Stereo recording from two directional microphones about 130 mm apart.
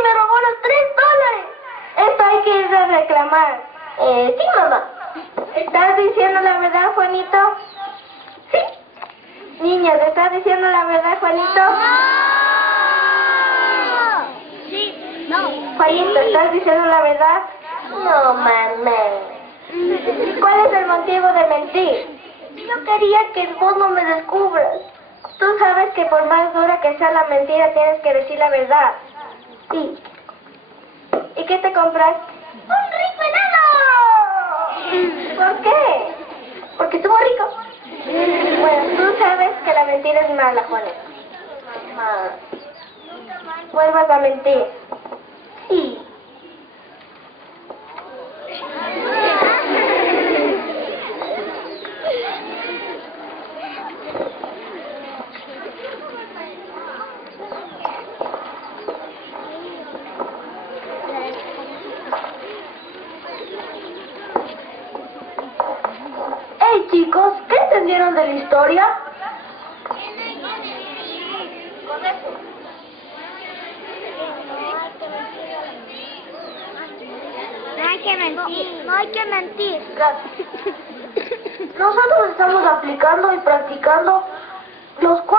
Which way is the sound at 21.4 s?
20° right (ahead or behind).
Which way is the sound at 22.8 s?
20° right (ahead or behind).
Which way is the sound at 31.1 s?
25° right (ahead or behind).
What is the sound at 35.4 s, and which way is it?
A child's voice, 20° right (ahead or behind).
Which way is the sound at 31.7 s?
20° right (ahead or behind).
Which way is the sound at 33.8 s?
20° right (ahead or behind).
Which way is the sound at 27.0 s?
20° right (ahead or behind).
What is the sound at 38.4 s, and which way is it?
A child's voice, 20° right (ahead or behind).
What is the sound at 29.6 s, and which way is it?
Speech, 25° right (ahead or behind).